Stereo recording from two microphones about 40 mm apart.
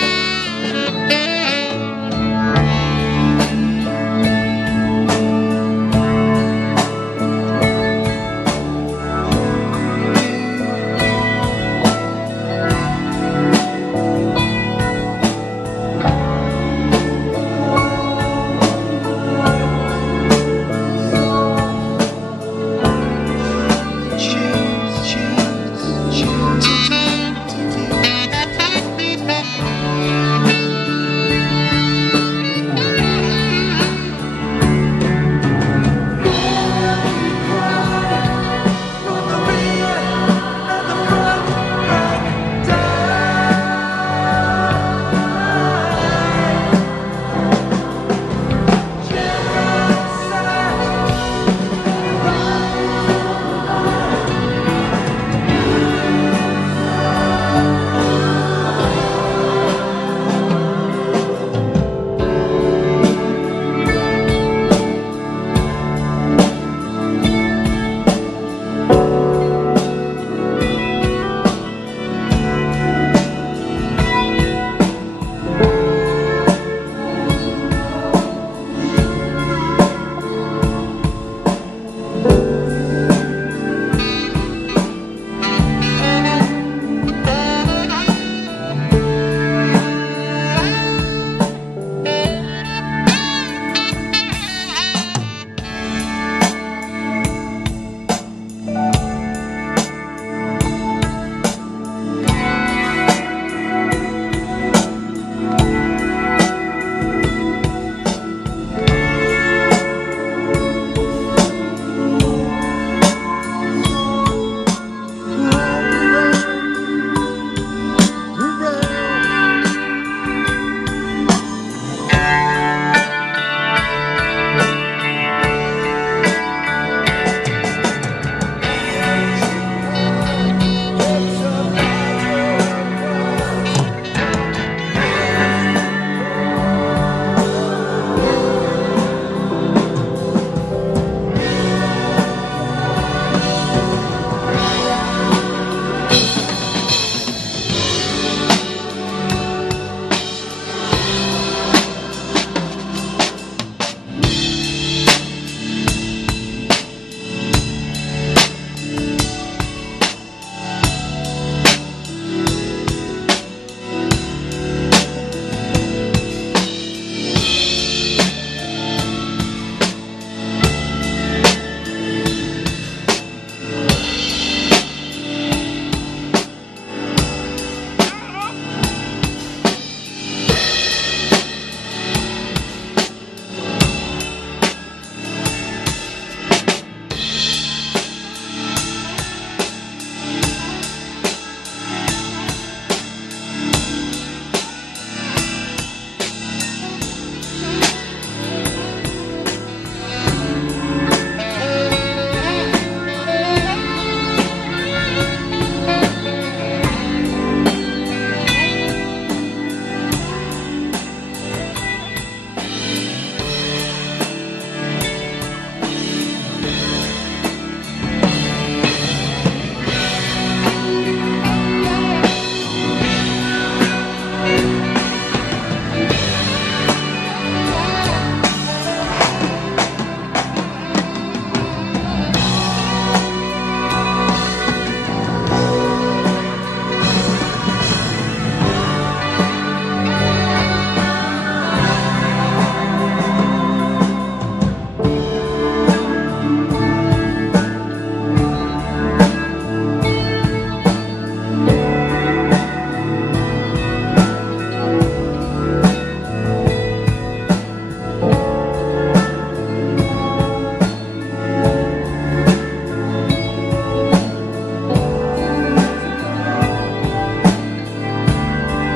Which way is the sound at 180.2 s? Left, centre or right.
Left.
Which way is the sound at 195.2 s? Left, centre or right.
Centre.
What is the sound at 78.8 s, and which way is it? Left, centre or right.
Music, right.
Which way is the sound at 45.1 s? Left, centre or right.
Left.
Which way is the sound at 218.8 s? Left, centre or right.
Right.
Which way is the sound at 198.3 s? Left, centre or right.
Left.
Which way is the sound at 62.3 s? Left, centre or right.
Centre.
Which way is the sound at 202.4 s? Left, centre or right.
Centre.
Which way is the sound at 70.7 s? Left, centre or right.
Left.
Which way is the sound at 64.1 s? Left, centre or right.
Centre.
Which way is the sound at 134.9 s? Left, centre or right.
Right.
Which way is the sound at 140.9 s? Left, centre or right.
Right.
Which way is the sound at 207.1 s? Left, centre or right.
Left.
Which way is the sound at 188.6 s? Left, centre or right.
Centre.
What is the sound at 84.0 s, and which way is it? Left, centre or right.
Music, left.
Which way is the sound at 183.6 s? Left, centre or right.
Left.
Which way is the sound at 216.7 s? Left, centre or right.
Right.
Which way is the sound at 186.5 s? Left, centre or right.
Centre.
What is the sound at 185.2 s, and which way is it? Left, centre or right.
Music, left.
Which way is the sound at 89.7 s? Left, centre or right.
Right.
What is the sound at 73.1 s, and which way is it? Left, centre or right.
Music, centre.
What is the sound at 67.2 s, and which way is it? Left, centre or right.
Music, centre.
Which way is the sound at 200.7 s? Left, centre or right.
Left.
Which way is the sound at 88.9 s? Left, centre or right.
Right.